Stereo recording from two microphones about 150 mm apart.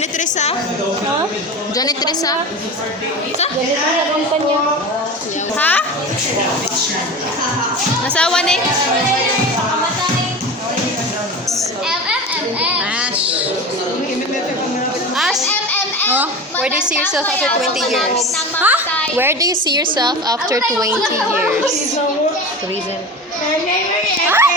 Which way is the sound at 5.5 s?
10° left (ahead or behind).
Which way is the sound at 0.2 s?
50° left (ahead or behind).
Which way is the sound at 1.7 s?
25° left (ahead or behind).